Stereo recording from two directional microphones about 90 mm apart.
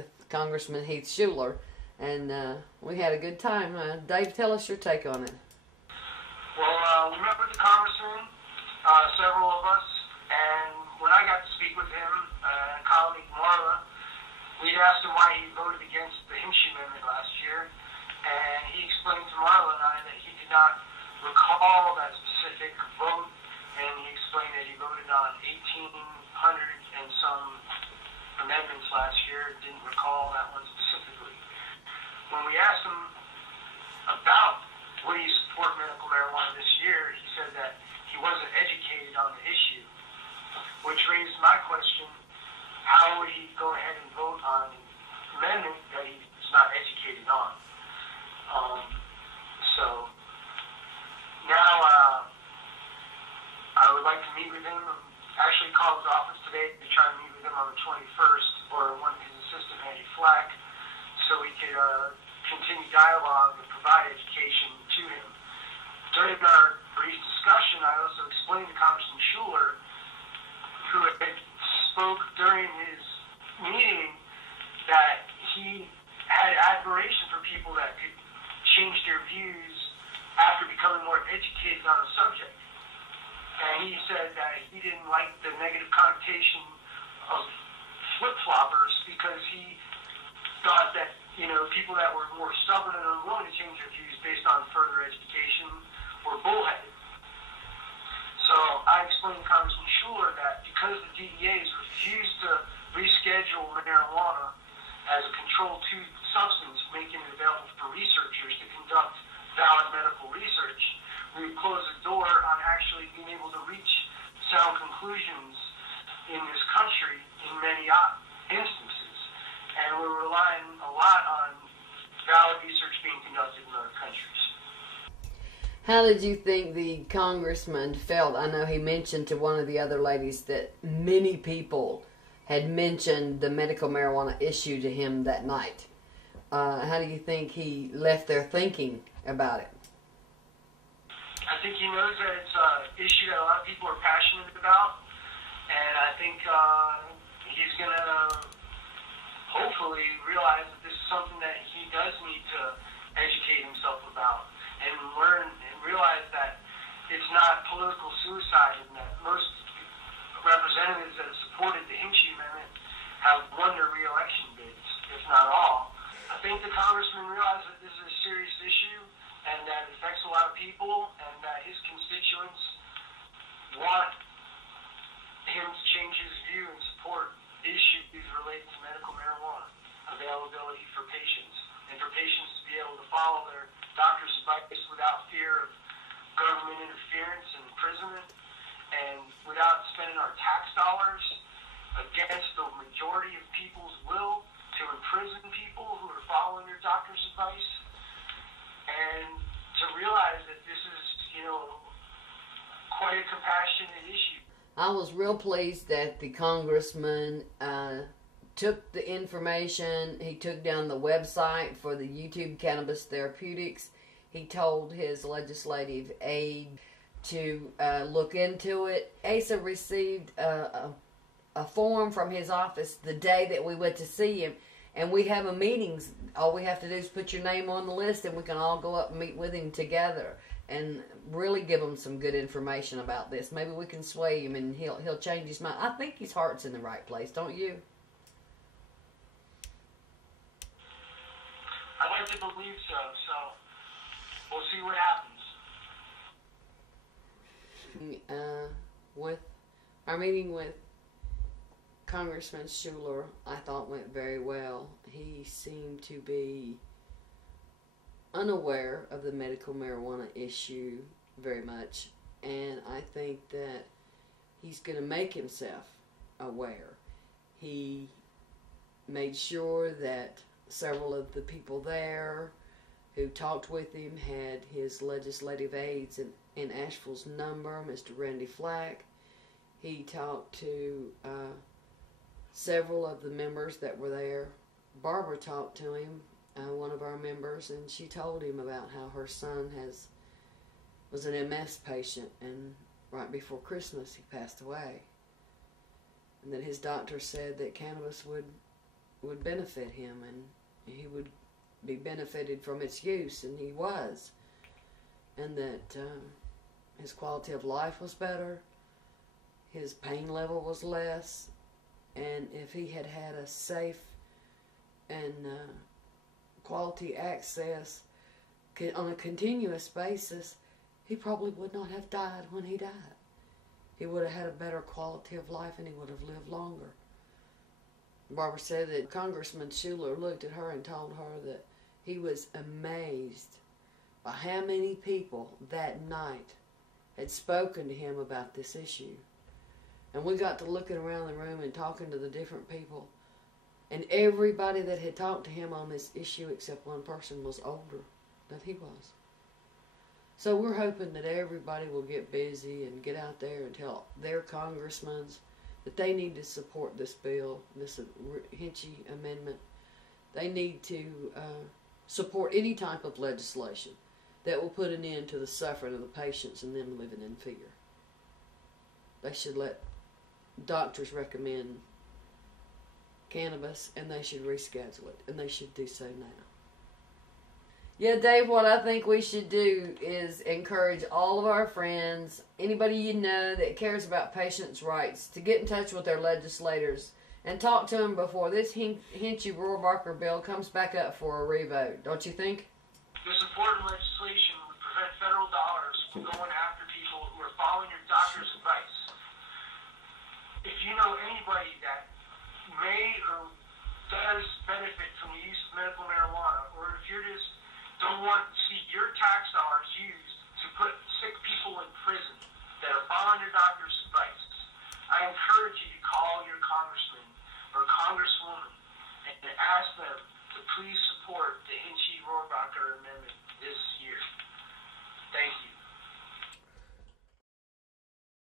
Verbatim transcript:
Congressman Heath Shuler, and uh, we had a good time. Uh, Dave, tell us your take on it. Well, uh, we met with the Congressman, uh, several of us, and when I got to speak with him uh, and colleague Marla, we asked him why he voted against the Hinchey Amendment last year, and he explained to Marla and I that he did not recall that specific vote, and he explained that he voted on eighteen hundred and some amendments last year, didn't recall that one specifically. When we asked him about would he support medical marijuana this year, he said that he wasn't educated on the issue, which raised my question, how would he go ahead and vote on an amendment that he's not educated on? Um, so now uh, I would like to meet with him. Actually called his office today to try and meet with him on the twenty-first, or one of his assistant, Eddie Flack, so we could uh, continue dialogue and provide education to him. During our brief discussion, I also explained to Congressman Shuler, who had spoke during his meeting, that he had admiration for people that could change their views after becoming more educated on the subject. And he said that he didn't like the negative connotation of flip-floppers because he thought that, you know, people that were more stubborn and unwilling to change their views based on further education were bullheaded. So I explained to Congressman Shuler that because the D E As refused to reschedule marijuana as a controlled two substance, making it available for researchers to conduct valid medical research, we would close the door on actually being able to reach sound conclusions in this country in many instances. And we're relying a lot on valid research being conducted in other countries. How did you think the congressman felt? I know he mentioned to one of the other ladies that many people had mentioned the medical marijuana issue to him that night. Uh, how do you think he left there thinking about it? I think he knows that it's an issue that a lot of people are passionate about, and I think uh, he's going to hopefully realize that this is something that he does need to educate himself about and learn and realize that it's not political suicide, and that most representatives that have supported the Hinchey Amendment have won their re-election bids, if not all. I think the congressman realized that this is a serious issue and that it affects a lot of people, and that his constituents want him to change his view and support issues related to medical marijuana availability for patients, and for patients to be able to follow their doctor's advice without fear of government interference and imprisonment, and without spending our tax dollars against the majority of people's will to imprison people who are following their doctor's advice. And to realize that this is, you know, quite a compassionate issue. I was real pleased that the congressman uh, took the information. He took down the website for the YouTube Cannabis Therapeutics. He told his legislative aide to uh, look into it. Asa received a, a, a form from his office the day that we went to see him, and we have a meetings. All we have to do is put your name on the list, and we can all go up and meet with him together and really give him some good information about this. Maybe we can sway him, and he'll he'll change his mind. I think his heart's in the right place, don't you? I like to believe so. So we'll see what happens. Uh, with our meeting with Congressman Schuler, I thought went very well. He seemed to be unaware of the medical marijuana issue very much, and I think that he's going to make himself aware. He made sure that several of the people there who talked with him had his legislative aides in, in Asheville's number, Mister Randy Flack. He talked to uh, several of the members that were there. Barbara talked to him, uh, one of our members, and she told him about how her son has was an M S patient, and right before Christmas he passed away. And that his doctor said that cannabis would would benefit him, and he would be benefited from its use, and he was. And that um, his quality of life was better, his pain level was less, and if he had had a safe and uh, quality access on a continuous basis, he probably would not have died when he died. He would have had a better quality of life, and he would have lived longer. Barbara said that Congressman Schuler looked at her and told her that he was amazed by how many people that night had spoken to him about this issue. And we got to looking around the room and talking to the different people, and everybody that had talked to him on this issue except one person was older than he was. So we're hoping that everybody will get busy and get out there and tell their congressmen that they need to support this bill, this Hinchey amendment. They need to uh, support any type of legislation that will put an end to the suffering of the patients and them living in fear. They should let doctors recommend cannabis, and they should reschedule it, and they should do so now. Yeah, Dave, what I think we should do is encourage all of our friends, anybody you know that cares about patients' rights, to get in touch with their legislators and talk to them before this Hinchey-Rohrabacher bill comes back up for a revote. Don't you think? This important legislation would prevent federal dollars from going after people who are following your doctor's advice. If you know anybody that may or does benefit from the use of medical marijuana, or if you're just don't want to see your tax dollars used to put sick people in prison that are following your doctor's advice, I encourage you to call your congressman or congresswoman and ask them to please support the Hinchey-Rohrabacher amendment this year. Thank you.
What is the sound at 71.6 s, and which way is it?
Speech, 30° right (ahead or behind).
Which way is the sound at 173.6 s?
35° right (ahead or behind).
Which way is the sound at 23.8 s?
35° right (ahead or behind).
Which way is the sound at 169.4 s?
35° right (ahead or behind).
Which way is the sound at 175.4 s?
30° right (ahead or behind).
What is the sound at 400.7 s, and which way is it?
A woman's voice, 35° right (ahead or behind).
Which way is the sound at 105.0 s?
35° right (ahead or behind).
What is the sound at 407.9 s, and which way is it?
Speech, 35° right (ahead or behind).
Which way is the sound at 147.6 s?
35° right (ahead or behind).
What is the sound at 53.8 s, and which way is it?
A man's voice, 35° right (ahead or behind).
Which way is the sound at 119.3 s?
35° right (ahead or behind).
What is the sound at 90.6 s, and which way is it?
Speech, 35° right (ahead or behind).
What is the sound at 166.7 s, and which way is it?
Radio, 35° right (ahead or behind).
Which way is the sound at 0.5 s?
40° right (ahead or behind).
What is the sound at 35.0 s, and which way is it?
Speech, 30° right (ahead or behind).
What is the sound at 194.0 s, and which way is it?
Telephone, 35° right (ahead or behind).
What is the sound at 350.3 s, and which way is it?
A man's voice, 45° right (ahead or behind).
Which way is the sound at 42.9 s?
35° right (ahead or behind).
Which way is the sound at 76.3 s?
35° right (ahead or behind).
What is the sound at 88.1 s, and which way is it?
Speech, 35° right (ahead or behind).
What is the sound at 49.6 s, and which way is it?
Radio, 30° right (ahead or behind).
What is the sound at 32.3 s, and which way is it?
Speech, 35° right (ahead or behind).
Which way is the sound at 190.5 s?
35° right (ahead or behind).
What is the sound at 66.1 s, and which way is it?
Radio, 30° right (ahead or behind).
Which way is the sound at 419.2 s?
30° right (ahead or behind).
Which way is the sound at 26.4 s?
35° right (ahead or behind).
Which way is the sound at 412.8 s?
35° right (ahead or behind).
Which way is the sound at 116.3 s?
35° right (ahead or behind).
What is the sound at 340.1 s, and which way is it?
A man's voice, 40° right (ahead or behind).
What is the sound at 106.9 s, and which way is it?
Radio, 35° right (ahead or behind).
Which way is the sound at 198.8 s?
35° right (ahead or behind).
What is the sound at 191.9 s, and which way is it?
Television, 30° right (ahead or behind).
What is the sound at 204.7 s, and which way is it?
Speech, 30° right (ahead or behind).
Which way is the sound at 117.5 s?
30° right (ahead or behind).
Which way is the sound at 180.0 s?
35° right (ahead or behind).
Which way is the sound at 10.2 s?
35° right (ahead or behind).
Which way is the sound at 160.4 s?
35° right (ahead or behind).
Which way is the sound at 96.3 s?
35° right (ahead or behind).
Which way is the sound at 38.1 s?
35° right (ahead or behind).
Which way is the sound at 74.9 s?
30° right (ahead or behind).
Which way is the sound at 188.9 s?
35° right (ahead or behind).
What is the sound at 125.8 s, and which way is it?
Speech, 35° right (ahead or behind).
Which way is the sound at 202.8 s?
35° right (ahead or behind).